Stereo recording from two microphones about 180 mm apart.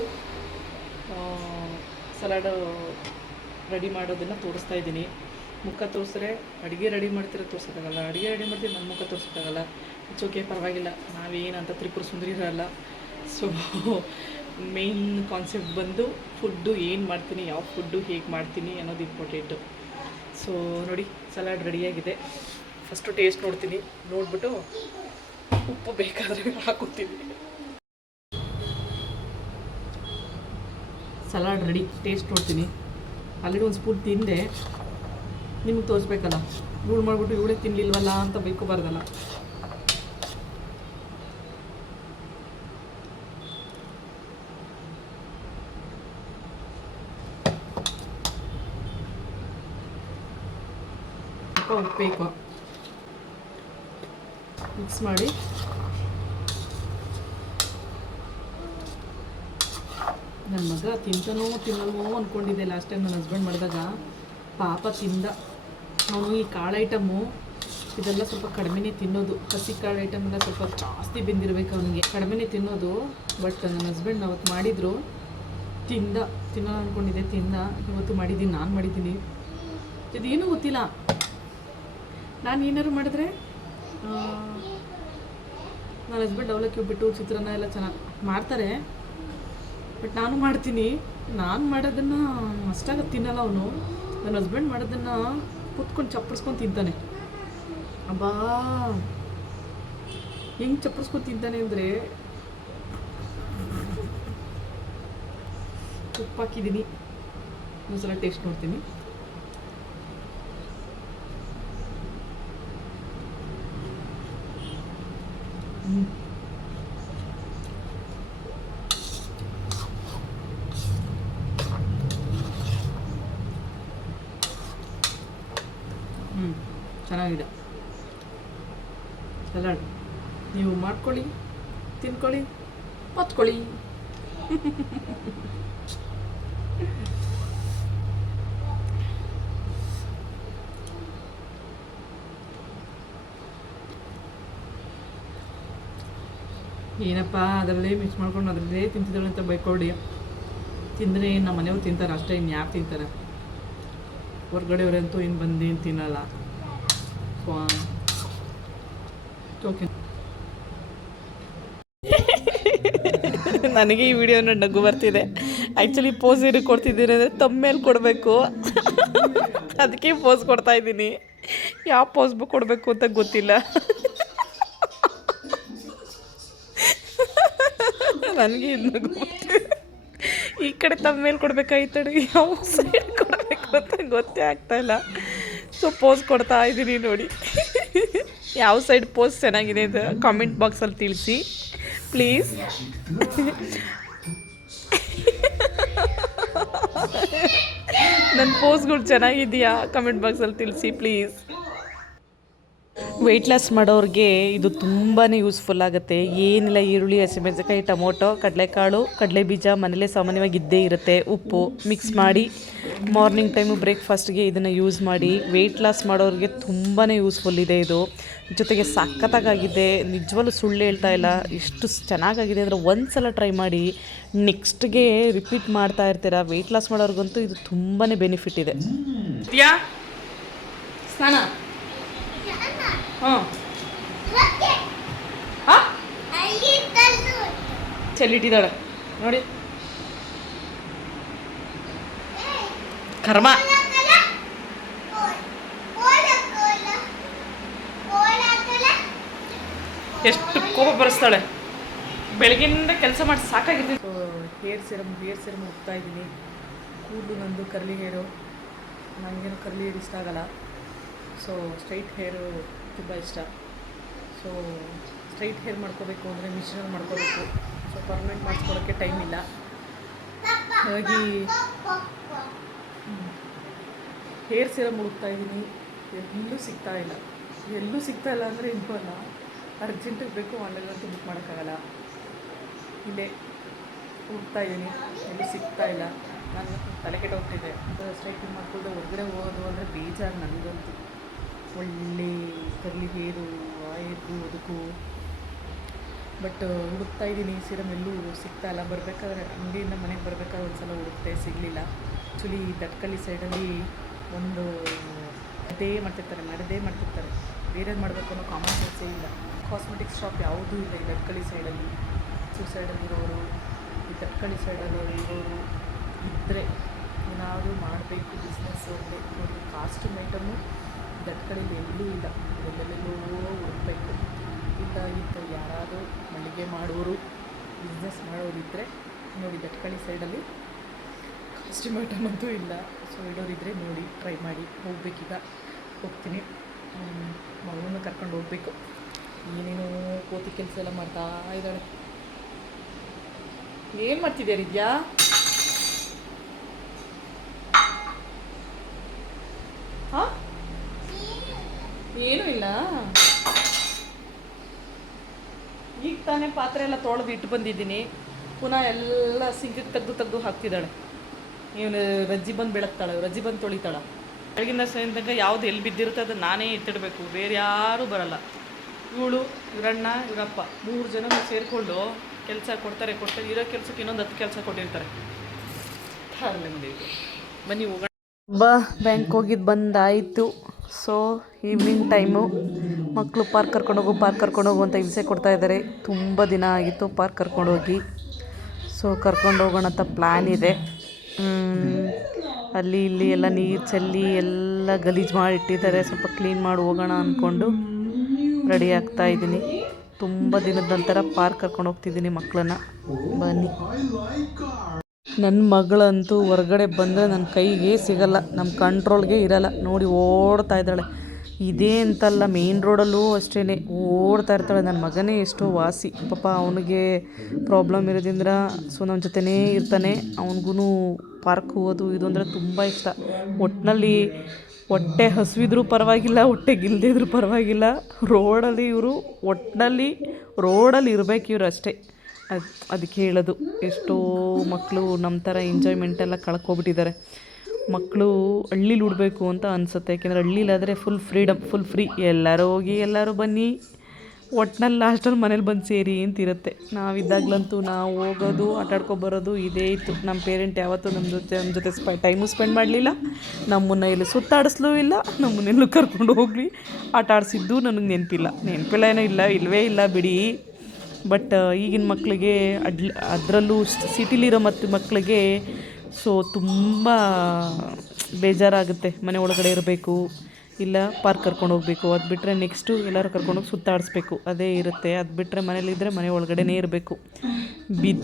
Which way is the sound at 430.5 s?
10° left (ahead or behind).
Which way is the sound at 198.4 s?
5° left (ahead or behind).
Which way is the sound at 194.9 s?
15° left (ahead or behind).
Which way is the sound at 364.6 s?
10° left (ahead or behind).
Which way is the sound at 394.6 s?
10° left (ahead or behind).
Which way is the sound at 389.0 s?
15° left (ahead or behind).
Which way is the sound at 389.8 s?
10° left (ahead or behind).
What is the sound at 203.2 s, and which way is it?
Speech, 30° left (ahead or behind).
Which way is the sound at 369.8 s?
10° left (ahead or behind).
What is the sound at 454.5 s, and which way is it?
Speech, 10° left (ahead or behind).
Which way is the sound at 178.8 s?
15° left (ahead or behind).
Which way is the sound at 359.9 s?
5° right (ahead or behind).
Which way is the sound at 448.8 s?
10° left (ahead or behind).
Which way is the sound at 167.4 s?
20° left (ahead or behind).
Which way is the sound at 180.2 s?
Centre (ahead or behind).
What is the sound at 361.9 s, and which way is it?
Speech, 15° right (ahead or behind).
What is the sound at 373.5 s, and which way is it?
Speech, centre (ahead or behind).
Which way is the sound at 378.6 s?
20° left (ahead or behind).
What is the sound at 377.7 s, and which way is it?
Speech, 5° left (ahead or behind).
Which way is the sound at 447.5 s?
25° left (ahead or behind).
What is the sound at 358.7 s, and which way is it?
Speech, 15° right (ahead or behind).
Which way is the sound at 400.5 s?
5° left (ahead or behind).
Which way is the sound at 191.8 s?
10° left (ahead or behind).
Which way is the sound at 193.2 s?
10° left (ahead or behind).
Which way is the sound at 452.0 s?
25° left (ahead or behind).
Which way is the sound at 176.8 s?
20° left (ahead or behind).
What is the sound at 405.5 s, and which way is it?
A woman's voice, 15° left (ahead or behind).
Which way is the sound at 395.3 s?
Centre (ahead or behind).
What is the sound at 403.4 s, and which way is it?
Speech, 20° left (ahead or behind).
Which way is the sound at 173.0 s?
15° left (ahead or behind).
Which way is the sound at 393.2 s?
Centre (ahead or behind).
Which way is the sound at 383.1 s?
15° left (ahead or behind).